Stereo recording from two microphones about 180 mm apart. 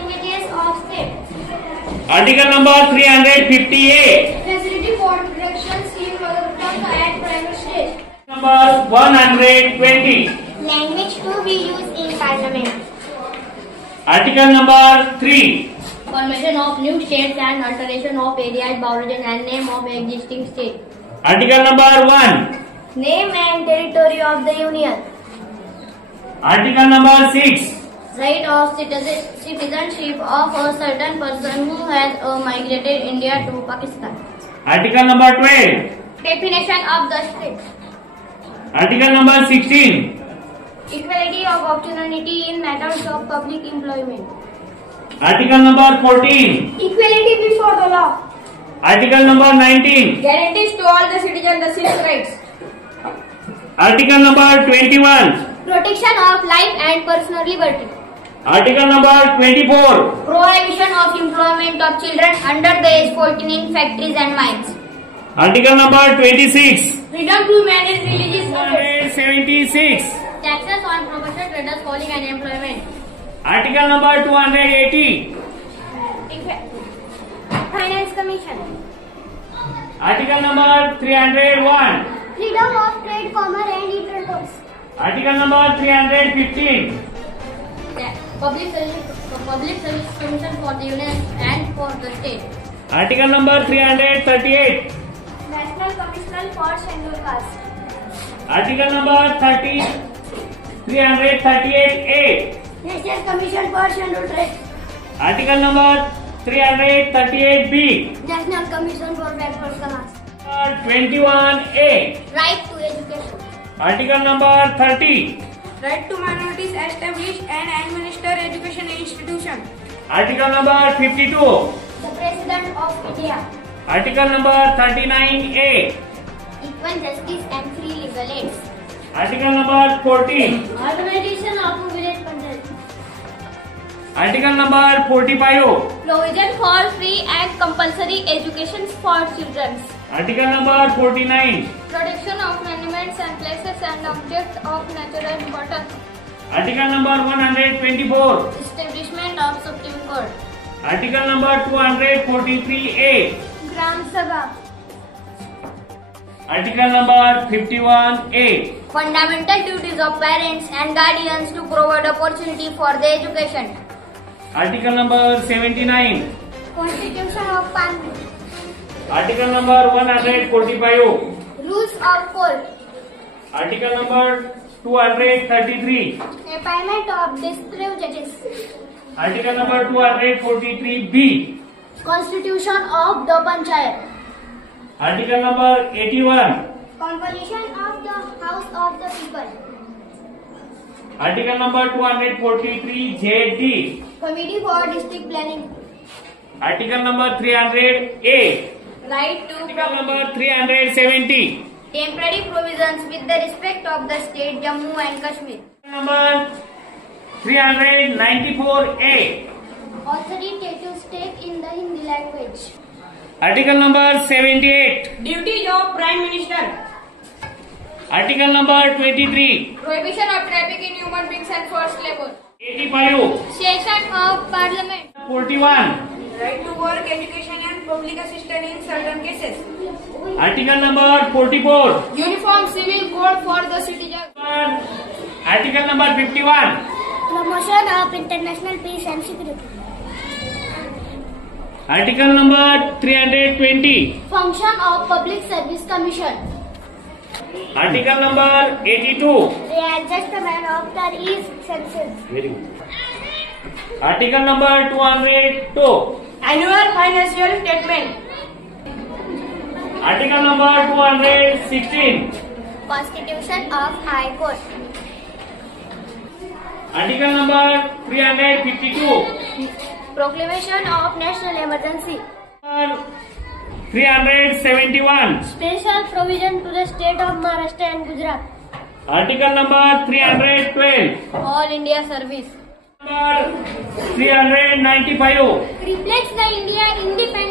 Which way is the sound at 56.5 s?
Centre (ahead or behind).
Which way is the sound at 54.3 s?
75° right (ahead or behind).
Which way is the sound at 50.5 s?
20° right (ahead or behind).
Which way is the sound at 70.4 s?
Centre (ahead or behind).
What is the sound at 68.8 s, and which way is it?
Speech, 80° right.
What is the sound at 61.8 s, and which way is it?
A woman's voice, centre (ahead or behind).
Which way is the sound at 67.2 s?
10° right (ahead or behind).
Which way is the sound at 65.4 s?
65° right (ahead or behind).